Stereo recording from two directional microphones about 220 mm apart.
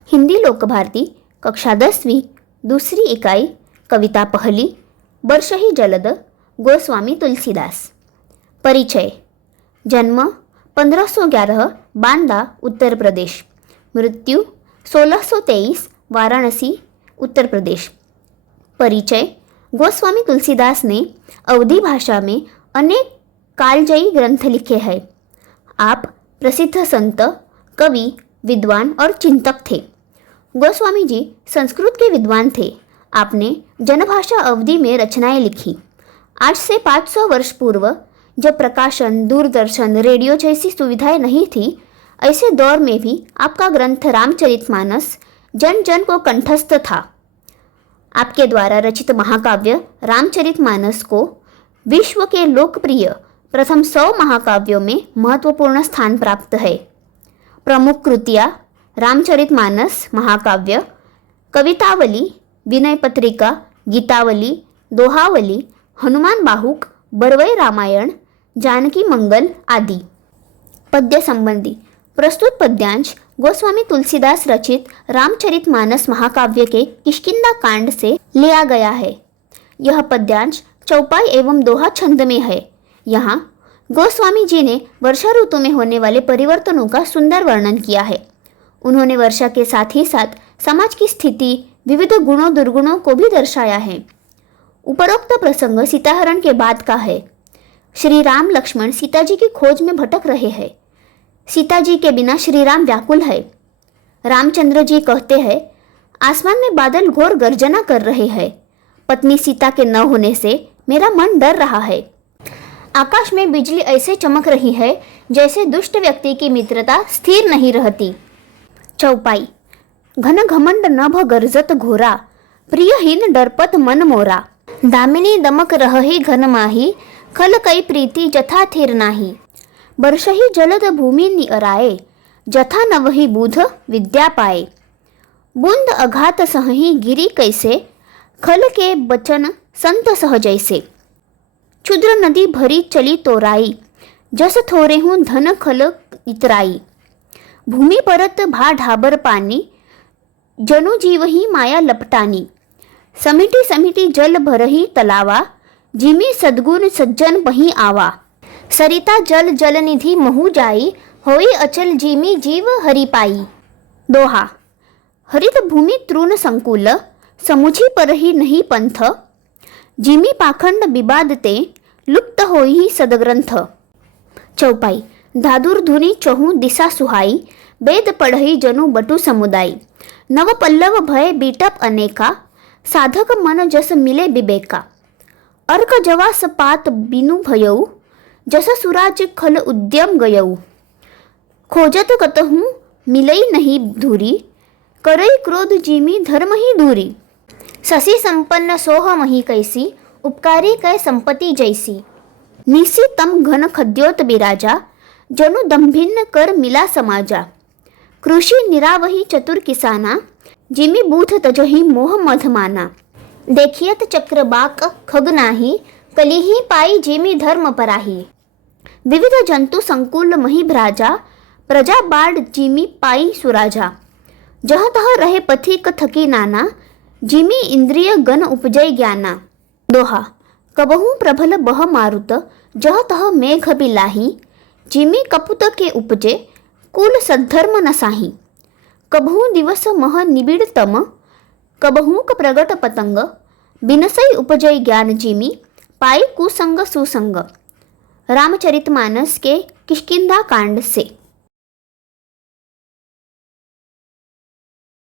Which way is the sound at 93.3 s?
45° right (ahead or behind).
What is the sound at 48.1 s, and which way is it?
A woman's voice, 50° right (ahead or behind).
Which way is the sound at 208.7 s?
45° right (ahead or behind).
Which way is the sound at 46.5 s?
50° right (ahead or behind).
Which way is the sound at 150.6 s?
45° right (ahead or behind).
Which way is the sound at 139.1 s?
45° right (ahead or behind).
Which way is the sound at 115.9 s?
50° right (ahead or behind).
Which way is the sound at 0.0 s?
45° right (ahead or behind).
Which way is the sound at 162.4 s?
50° right (ahead or behind).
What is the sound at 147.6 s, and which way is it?
A woman's voice, 45° right (ahead or behind).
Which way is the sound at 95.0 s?
45° right (ahead or behind).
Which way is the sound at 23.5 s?
50° right (ahead or behind).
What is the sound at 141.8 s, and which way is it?
A woman's voice, 45° right (ahead or behind).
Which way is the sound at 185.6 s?
45° right (ahead or behind).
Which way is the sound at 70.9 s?
45° right (ahead or behind).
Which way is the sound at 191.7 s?
45° right (ahead or behind).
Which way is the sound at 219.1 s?
50° right (ahead or behind).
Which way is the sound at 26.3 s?
45° right (ahead or behind).